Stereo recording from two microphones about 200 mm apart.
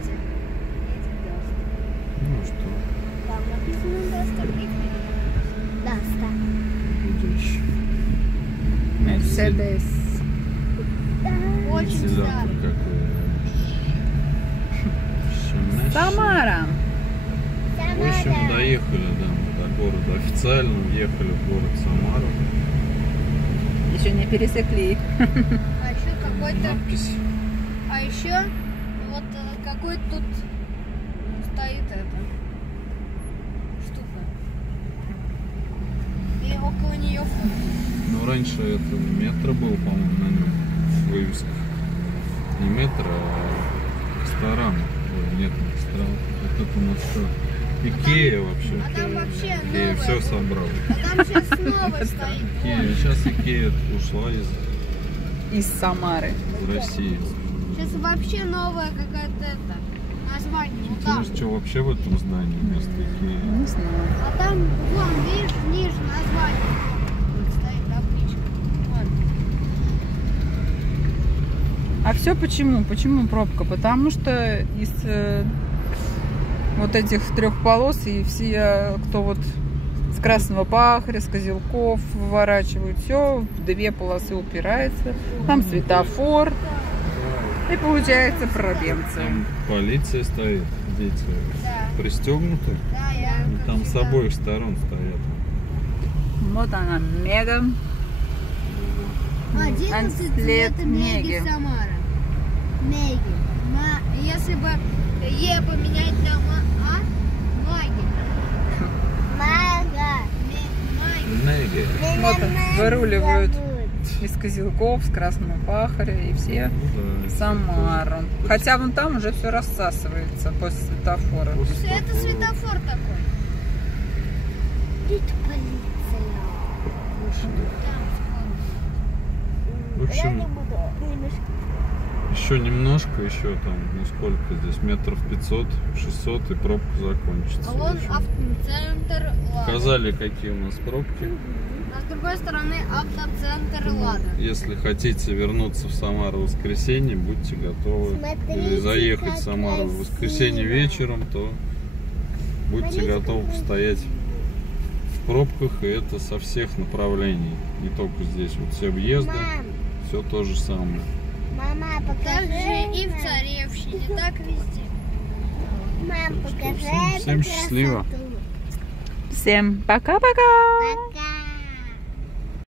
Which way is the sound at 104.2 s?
55° left (ahead or behind).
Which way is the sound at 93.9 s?
50° left (ahead or behind).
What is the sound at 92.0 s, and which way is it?
Speech, 50° left (ahead or behind).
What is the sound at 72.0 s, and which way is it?
Speech, 10° right (ahead or behind).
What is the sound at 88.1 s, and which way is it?
Speech, 10° left (ahead or behind).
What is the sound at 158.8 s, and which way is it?
Speech, 45° left (ahead or behind).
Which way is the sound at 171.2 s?
50° left (ahead or behind).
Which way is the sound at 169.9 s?
Centre (ahead or behind).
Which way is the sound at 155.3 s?
45° left (ahead or behind).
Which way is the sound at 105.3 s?
40° left (ahead or behind).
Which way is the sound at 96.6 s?
10° left (ahead or behind).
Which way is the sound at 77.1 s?
15° right (ahead or behind).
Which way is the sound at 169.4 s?
15° left (ahead or behind).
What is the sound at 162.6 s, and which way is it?
A child's voice, 5° left (ahead or behind).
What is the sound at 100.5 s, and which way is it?
Speech, 15° left (ahead or behind).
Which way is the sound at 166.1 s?
Centre (ahead or behind).